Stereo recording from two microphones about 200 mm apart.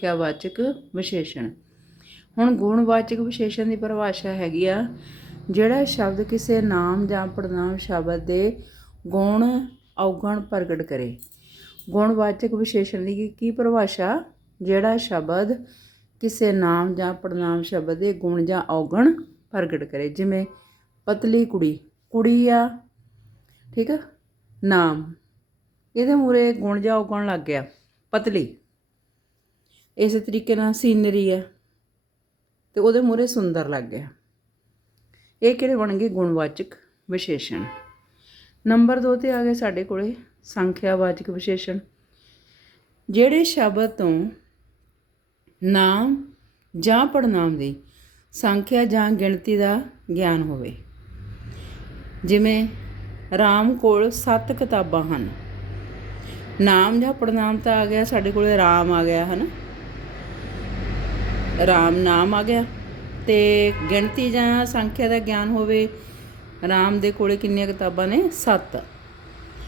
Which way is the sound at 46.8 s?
35° right (ahead or behind).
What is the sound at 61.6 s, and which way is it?
A woman's voice, 40° right (ahead or behind).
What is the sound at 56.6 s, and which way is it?
A woman's voice, 40° right (ahead or behind).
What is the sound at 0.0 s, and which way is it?
Speech, centre (ahead or behind).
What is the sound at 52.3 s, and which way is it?
A woman's voice, 40° right (ahead or behind).